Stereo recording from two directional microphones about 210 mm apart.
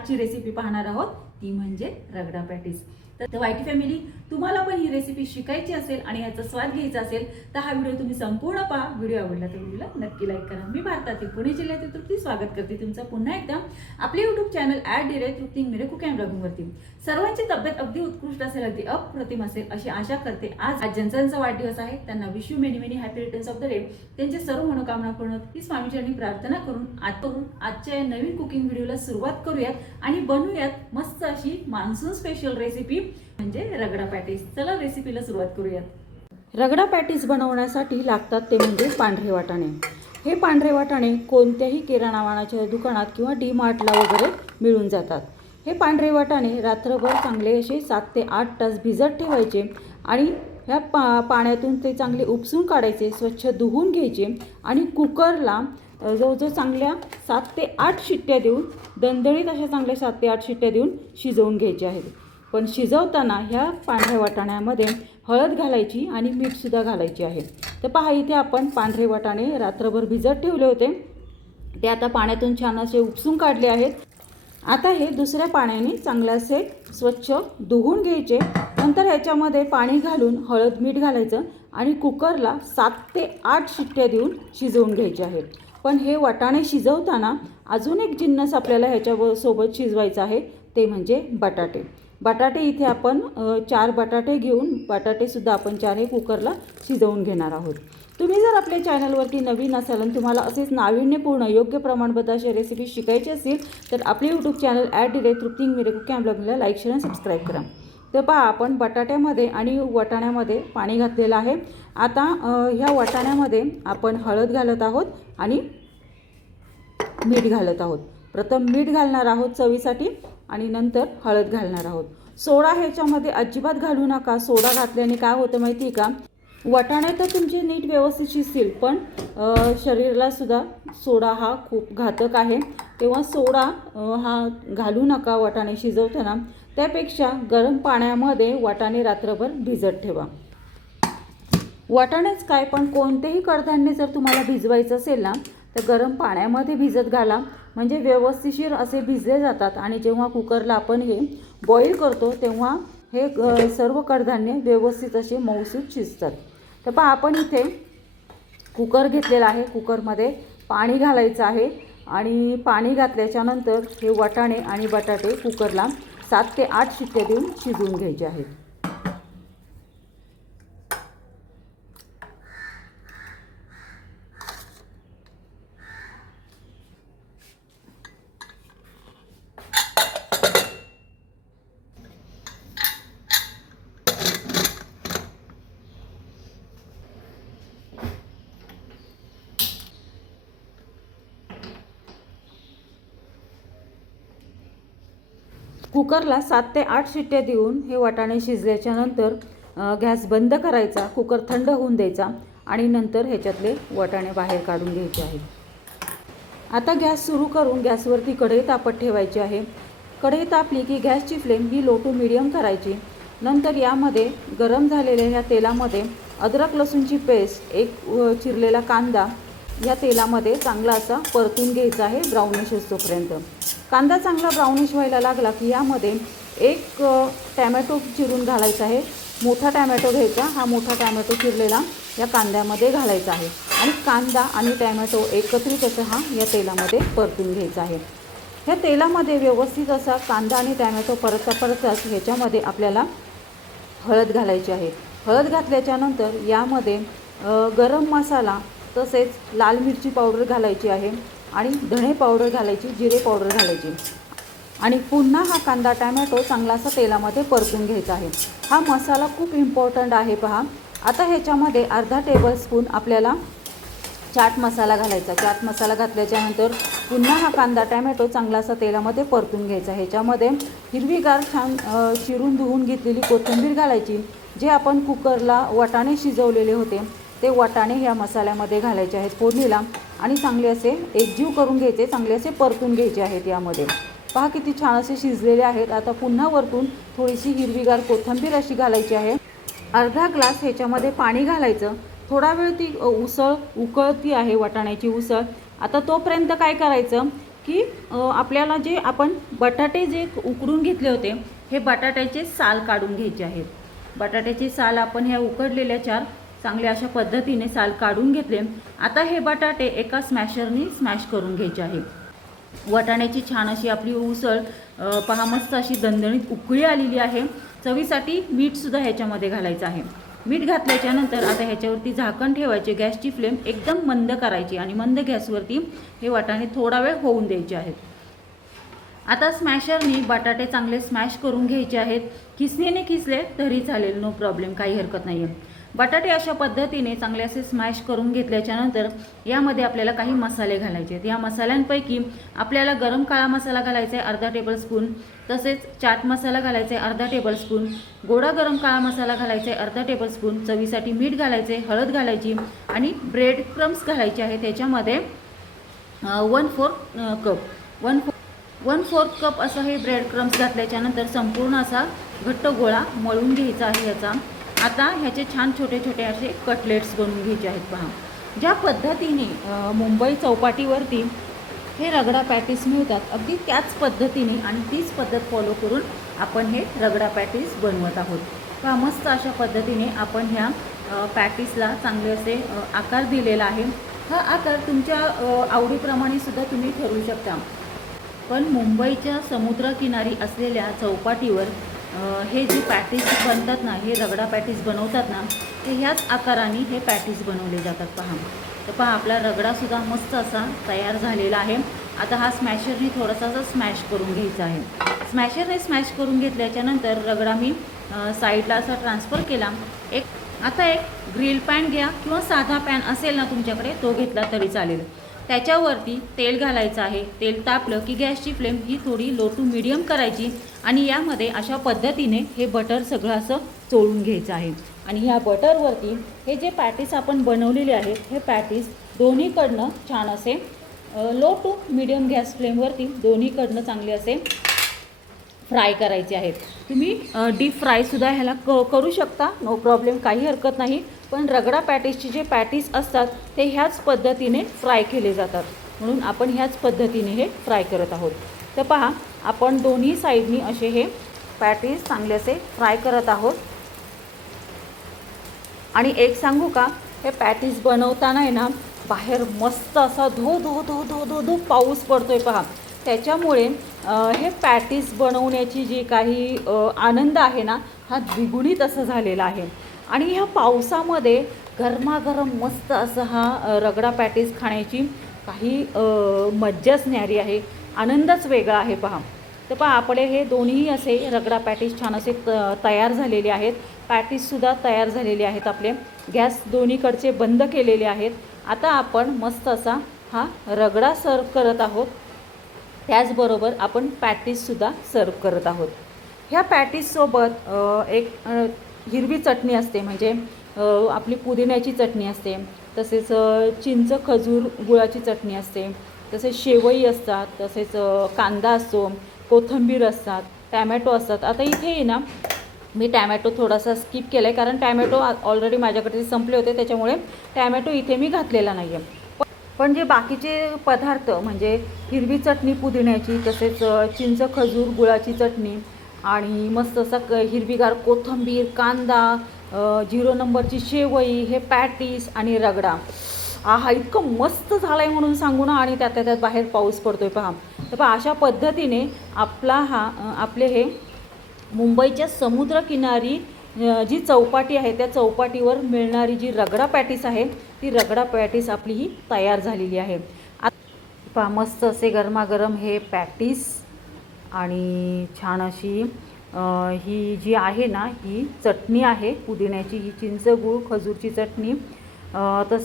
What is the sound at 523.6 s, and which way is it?
A woman's voice, centre (ahead or behind).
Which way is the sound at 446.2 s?
Centre (ahead or behind).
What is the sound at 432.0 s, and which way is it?
A woman's voice, centre (ahead or behind).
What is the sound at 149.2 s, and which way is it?
A woman's voice, 10° right (ahead or behind).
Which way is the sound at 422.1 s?
Centre (ahead or behind).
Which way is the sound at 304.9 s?
10° left (ahead or behind).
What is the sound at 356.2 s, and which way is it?
Speech, 10° left (ahead or behind).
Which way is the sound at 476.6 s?
Centre (ahead or behind).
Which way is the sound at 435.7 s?
Centre (ahead or behind).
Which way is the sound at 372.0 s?
5° left (ahead or behind).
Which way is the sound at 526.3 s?
Centre (ahead or behind).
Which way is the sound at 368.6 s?
10° left (ahead or behind).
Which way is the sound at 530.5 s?
Centre (ahead or behind).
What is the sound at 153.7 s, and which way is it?
A woman's voice, 10° right (ahead or behind).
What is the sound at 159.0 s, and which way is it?
A woman's voice, 10° right (ahead or behind).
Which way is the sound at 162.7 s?
10° right (ahead or behind).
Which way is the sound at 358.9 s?
10° left (ahead or behind).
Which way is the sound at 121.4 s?
10° right (ahead or behind).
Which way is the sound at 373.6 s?
10° left (ahead or behind).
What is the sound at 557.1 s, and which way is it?
A woman's voice, 5° right (ahead or behind).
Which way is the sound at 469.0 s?
Centre (ahead or behind).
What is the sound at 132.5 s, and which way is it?
Speech, 10° left (ahead or behind).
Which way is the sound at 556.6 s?
20° left (ahead or behind).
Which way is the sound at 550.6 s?
5° left (ahead or behind).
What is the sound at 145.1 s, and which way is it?
A woman's voice, 10° right (ahead or behind).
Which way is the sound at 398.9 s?
10° left (ahead or behind).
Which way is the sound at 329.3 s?
10° left (ahead or behind).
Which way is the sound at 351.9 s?
10° left (ahead or behind).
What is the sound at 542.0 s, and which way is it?
A woman's voice, centre (ahead or behind).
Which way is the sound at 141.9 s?
5° left (ahead or behind).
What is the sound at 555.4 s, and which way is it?
A woman's voice, 5° right (ahead or behind).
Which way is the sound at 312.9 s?
10° left (ahead or behind).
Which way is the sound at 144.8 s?
15° left (ahead or behind).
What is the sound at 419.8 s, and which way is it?
A woman's voice, 5° left (ahead or behind).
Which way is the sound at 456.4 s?
Centre (ahead or behind).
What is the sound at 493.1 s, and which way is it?
A woman's voice, centre (ahead or behind).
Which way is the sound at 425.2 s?
10° left (ahead or behind).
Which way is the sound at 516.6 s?
5° left (ahead or behind).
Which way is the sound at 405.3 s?
10° left (ahead or behind).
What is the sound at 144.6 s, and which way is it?
A woman's voice, 10° right (ahead or behind).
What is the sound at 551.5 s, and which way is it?
A woman's voice, 5° left (ahead or behind).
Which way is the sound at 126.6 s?
15° left (ahead or behind).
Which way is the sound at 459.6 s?
5° left (ahead or behind).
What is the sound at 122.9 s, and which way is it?
A woman's voice, 15° right (ahead or behind).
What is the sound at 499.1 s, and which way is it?
A woman's voice, centre (ahead or behind).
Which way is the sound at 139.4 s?
10° left (ahead or behind).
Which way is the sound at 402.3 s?
10° left (ahead or behind).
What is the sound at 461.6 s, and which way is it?
A woman's voice, centre (ahead or behind).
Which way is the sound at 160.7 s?
15° right (ahead or behind).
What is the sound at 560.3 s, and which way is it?
A woman's voice, 5° left (ahead or behind).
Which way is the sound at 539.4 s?
5° left (ahead or behind).